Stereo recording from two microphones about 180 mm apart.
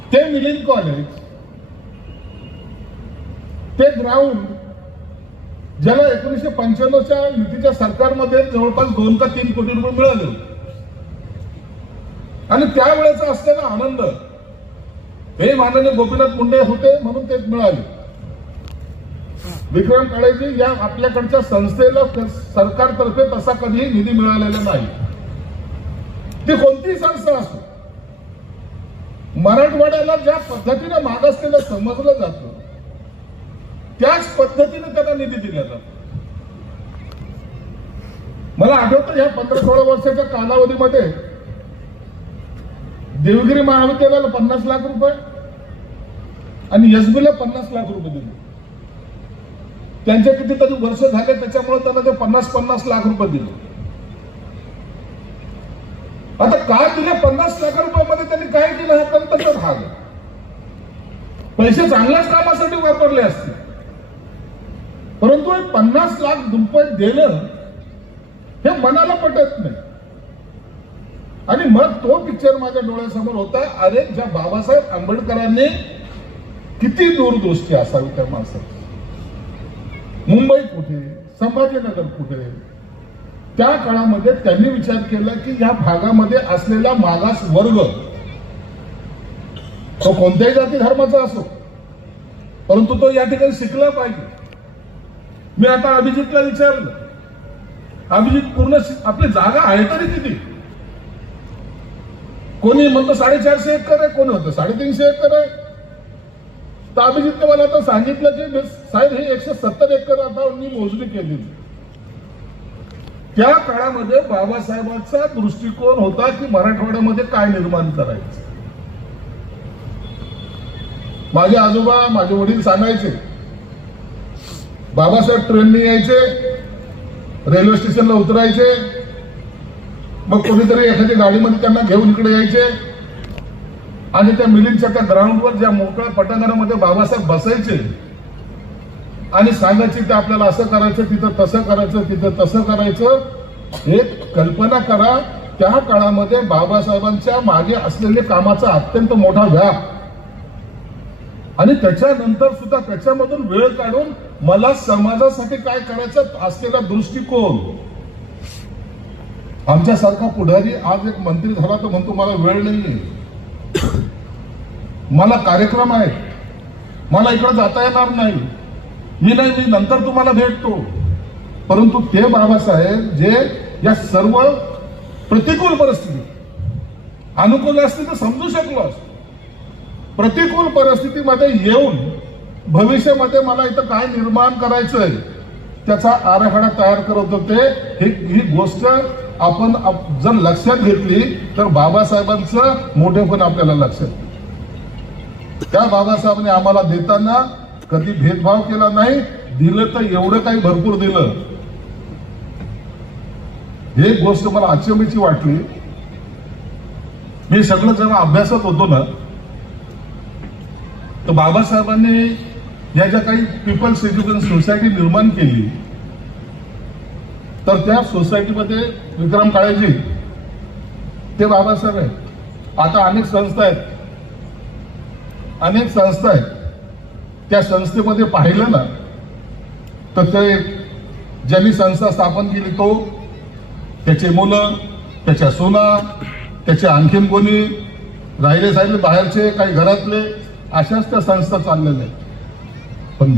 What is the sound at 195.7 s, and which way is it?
A man's voice, 30° right (ahead or behind).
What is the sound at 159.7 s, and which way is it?
A man's voice, 30° right (ahead or behind).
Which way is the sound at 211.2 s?
30° right (ahead or behind).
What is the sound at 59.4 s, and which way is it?
A man's voice, 10° right (ahead or behind).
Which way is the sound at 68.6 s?
30° right (ahead or behind).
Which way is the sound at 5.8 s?
30° right (ahead or behind).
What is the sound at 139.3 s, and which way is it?
A man's voice, 30° right (ahead or behind).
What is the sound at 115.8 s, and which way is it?
A man's voice, 35° right (ahead or behind).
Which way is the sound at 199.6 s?
30° right (ahead or behind).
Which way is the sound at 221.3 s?
30° right (ahead or behind).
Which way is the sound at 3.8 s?
30° right (ahead or behind).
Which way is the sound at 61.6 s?
30° right (ahead or behind).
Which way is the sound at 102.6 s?
30° right (ahead or behind).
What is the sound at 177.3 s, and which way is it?
A man's voice, 30° right (ahead or behind).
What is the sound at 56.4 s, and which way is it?
Speech, 30° right (ahead or behind).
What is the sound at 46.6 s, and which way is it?
A man's voice, 30° right (ahead or behind).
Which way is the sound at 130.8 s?
30° right (ahead or behind).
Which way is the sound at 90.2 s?
30° right (ahead or behind).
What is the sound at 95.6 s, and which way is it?
A man's voice, 30° right (ahead or behind).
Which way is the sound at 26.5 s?
30° right (ahead or behind).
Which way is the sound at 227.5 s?
30° right (ahead or behind).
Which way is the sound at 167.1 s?
30° right (ahead or behind).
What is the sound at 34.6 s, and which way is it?
A man's voice, 30° right (ahead or behind).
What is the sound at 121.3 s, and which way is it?
A man's voice, 30° right (ahead or behind).